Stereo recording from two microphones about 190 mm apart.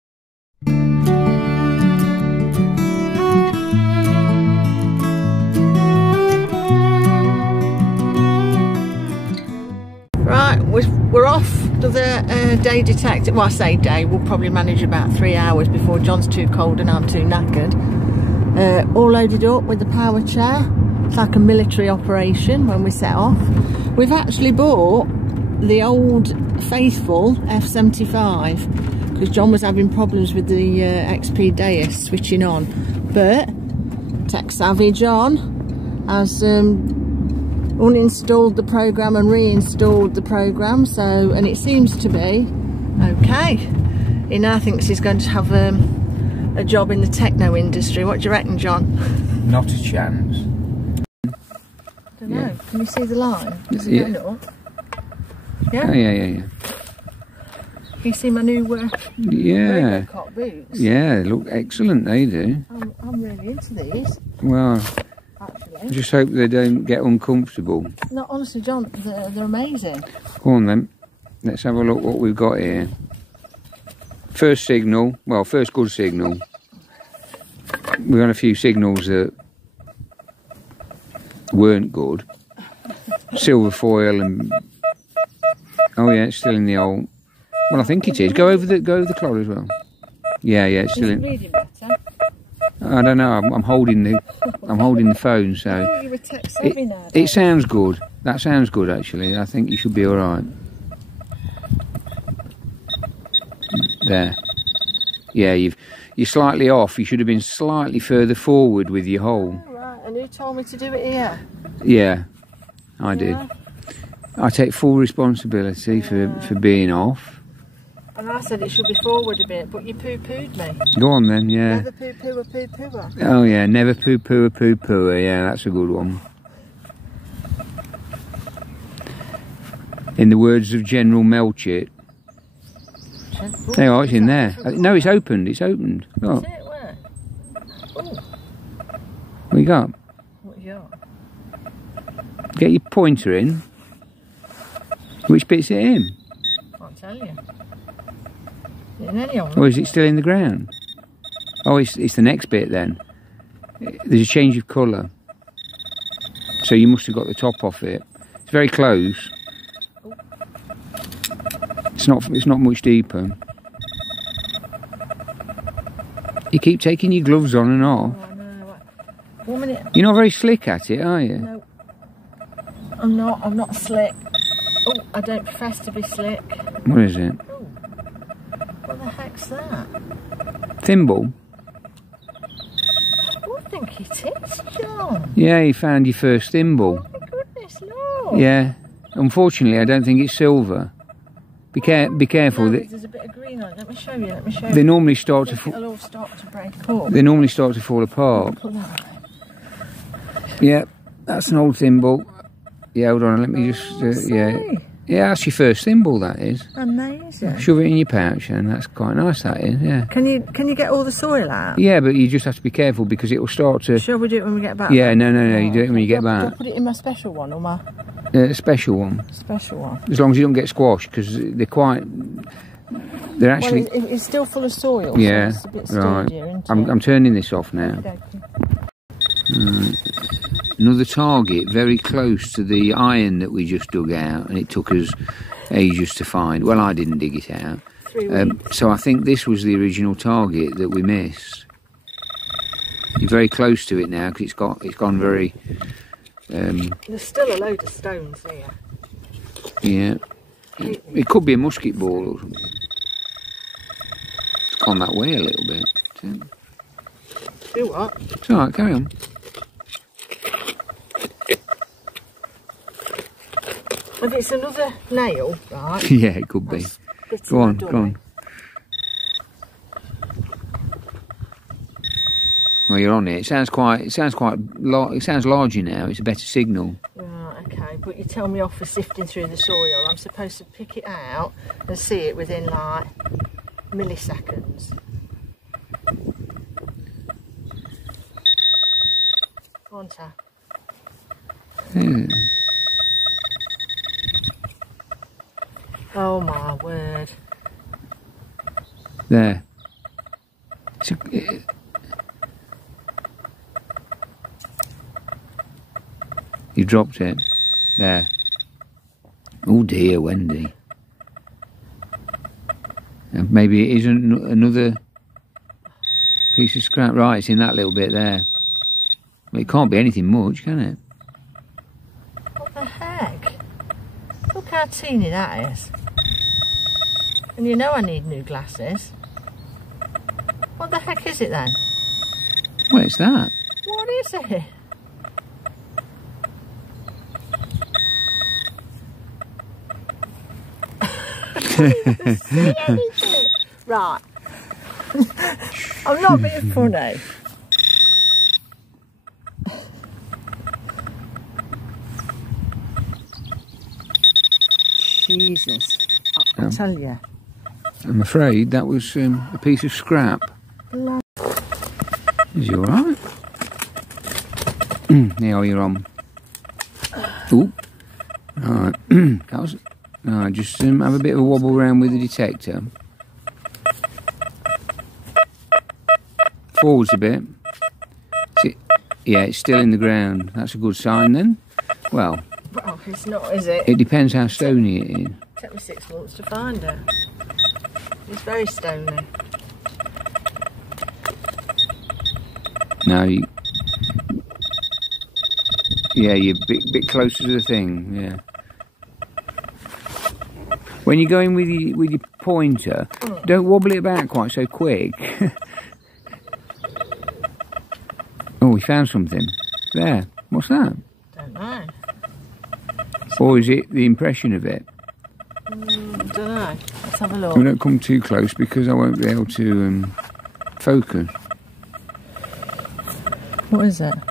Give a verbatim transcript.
Right, we're off to the uh, day detector. Well, I say day, we'll probably manage about three hours before John's too cold and I'm too knackered. Uh, all loaded up with the power chair. It's like a military operation when we set off. We've actually bought the old faithful F seventy-five because John was having problems with the uh, X P Deus switching on. But tech savvy John has um, uninstalled the program and reinstalled the program, so and it seems to be okay. He now thinks he's going to have um, a job in the techno industry. What do you reckon, John? Not a chance. I don't know. Yeah. Can you see the line? Does it yeah. go up? Yeah? Oh, yeah, yeah, yeah. Can you see my new uh, yeah. Robocop boots? Yeah, they look excellent, they do. I'm, I'm really into these. Well, actually. I just hope they don't get uncomfortable. No, honestly, John, they're, they're amazing. Go on then. Let's have a look what we've got here. First signal, well, first good signal. We've had a few signals that weren't good. Silver foil and... Oh yeah, it's still in the old... Well, I think it is. Go over the go over the clock as well. Yeah, yeah, it's still in... Is it reading better? I don't know. I'm, I'm holding the I'm holding the phone, so... Oh, you were tech savvy now, it, it sounds good. That sounds good, actually. I think you should be all right. There. Yeah, you've you're slightly off. You should have been slightly further forward with your hole. Oh, right. And who told me to do it here? Yeah, I did. Yeah. I take full responsibility yeah. for, for being off. And I said it should be forward a bit, but you poo-pooed me. Go on then, yeah. Never poo-poo a poo-pooer. Oh yeah, never poo-poo a poo-pooer. Yeah, that's a good one. In the words of General Melchett. Oh, there you are, it's in there. No, it's opened, it's opened. Oh. Is it? Where? Oh. What you got? What you got? Get your pointer in. Which bit's it in? Can't tell you. Is it in any of them? Or is it still in the ground? Oh, it's, it's the next bit then. There's a change of colour. So you must have got the top off it. It's very close. Oh. It's not, it's not much deeper. You keep taking your gloves on and off. Oh, no. One minute. You're not very slick at it, are you? No. I'm not. I'm not slick. Oh, I don't profess to be slick. What is it? Oh, what the heck's that? Thimble? Oh, I think it is, John. Yeah, you found your first thimble. Oh my goodness, Lord. Yeah. Unfortunately, I don't think it's silver. Be, care oh, be careful. No, there's a bit of green on it. Let me show you. Let me show you. They normally start to fall. It'll all start to break apart. They normally start to fall apart. Pull that. Yeah, that's an old thimble. Yeah, hold on, let me just, uh, yeah. Yeah, that's your first thimble, that is. Amazing. Shove it in your pouch, and that's quite nice, that is, yeah. Can you can you get all the soil out? Yeah, but you just have to be careful because it will start to... Shall we do it when we get back? Yeah, no, no, no, oh, you do it when you get back. Do I put it in my special one, or my... Yeah, a special one. Special one. As long as you don't get squashed, because they're quite... They're actually... Well, it's still full of soil, yeah, so it's a bit sturdier, right. I'm, I'm turning this off now. Okay. Mm. Another target very close to the iron that we just dug out, and it took us ages to find. Well, I didn't dig it out. Um, so I think this was the original target that we missed. You're very close to it now because it's got it's gone very. Um, There's still a load of stones here. Yeah, it, it could be a musket ball or something. It's gone that way a little bit. Do what? It's all right. Carry on. If it's another nail, right? Yeah, it could be. Go on, go on. Well, you're on it. It sounds quite. It sounds quite. It sounds larger now. It's a better signal. Right. Okay. But you tell me off for sifting through the soil. I'm supposed to pick it out and see it within like milliseconds. Go on, Ta. Hmm. Oh my word. There. It's a, it, you dropped it. There. Oh dear, Wendy. And maybe it isn't another piece of scrap. Right, it's in that little bit there. Well, it can't be anything much, can it? What the heck? Look how teeny that is. And you know I need new glasses. What the heck is it then? What is that? What is it? I can't even see anything. Right. I'm not being funny. Jesus. I'll um, tell you. I'm afraid that was um, a piece of scrap. Is you alright? Now you're on. Ooh. Alright. That was. Alright, just um, have a bit of a wobble around with the detector. Forwards a bit. See? Yeah, it's still in the ground. That's a good sign then. Well. Well, it's not, is it? It depends how stony it is. It took me six months to find it. It's very stony. No, you... Yeah, you're a bit, bit closer to the thing, yeah. When you're going with your, with your pointer, mm. don't wobble it about quite so quick. Oh, we found something. There. What's that? Don't know. Or is it the impression of it? Mm, don't know. Let's have a look. We don't come too close because I won't be able to um, focus. What is it?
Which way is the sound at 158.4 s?
5° left (ahead or behind).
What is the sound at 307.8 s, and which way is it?
Alarm clock, 5° left (ahead or behind).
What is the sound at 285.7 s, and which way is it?
Chicken, 35° right (ahead or behind).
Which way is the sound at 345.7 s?
Centre (ahead or behind).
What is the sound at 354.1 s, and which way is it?
Alarm, 35° left (ahead or behind).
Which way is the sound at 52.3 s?
10° left (ahead or behind).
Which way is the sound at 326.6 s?
30° right (ahead or behind).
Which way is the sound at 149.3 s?
5° left (ahead or behind).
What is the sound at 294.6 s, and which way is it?
Chicken, 35° right (ahead or behind).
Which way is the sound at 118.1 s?
10° left (ahead or behind).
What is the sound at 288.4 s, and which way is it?
Alarm, 5° left (ahead or behind).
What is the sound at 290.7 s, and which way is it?
Rodents, 35° right (ahead or behind).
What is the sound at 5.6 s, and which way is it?
Music, centre (ahead or behind).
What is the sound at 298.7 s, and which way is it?
Goat, 35° right (ahead or behind).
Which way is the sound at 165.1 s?
35° right (ahead or behind).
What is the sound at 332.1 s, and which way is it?
Smoke detector, 10° left (ahead or behind).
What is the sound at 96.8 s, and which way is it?
Speech, 30° left (ahead or behind).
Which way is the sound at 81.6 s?
5° left (ahead or behind).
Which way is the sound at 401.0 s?
10° left (ahead or behind).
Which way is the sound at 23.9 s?
25° right (ahead or behind).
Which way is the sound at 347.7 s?
40° left (ahead or behind).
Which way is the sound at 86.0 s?
5° left (ahead or behind).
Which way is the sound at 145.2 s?
5° left (ahead or behind).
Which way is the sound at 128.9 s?
5° left (ahead or behind).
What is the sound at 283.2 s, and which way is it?
Fowl, 35° right (ahead or behind).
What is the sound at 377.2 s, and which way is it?
Speech, centre (ahead or behind).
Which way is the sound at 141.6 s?
35° right (ahead or behind).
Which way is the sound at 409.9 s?
10° left (ahead or behind).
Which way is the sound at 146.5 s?
5° left (ahead or behind).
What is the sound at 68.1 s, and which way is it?
Speech, 20° left (ahead or behind).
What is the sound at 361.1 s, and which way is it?
Chicken, 15° left (ahead or behind).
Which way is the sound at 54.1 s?
15° left (ahead or behind).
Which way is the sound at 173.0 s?
5° left (ahead or behind).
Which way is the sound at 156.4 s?
5° left (ahead or behind).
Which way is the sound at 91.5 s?
30° right (ahead or behind).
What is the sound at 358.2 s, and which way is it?
Speech, centre (ahead or behind).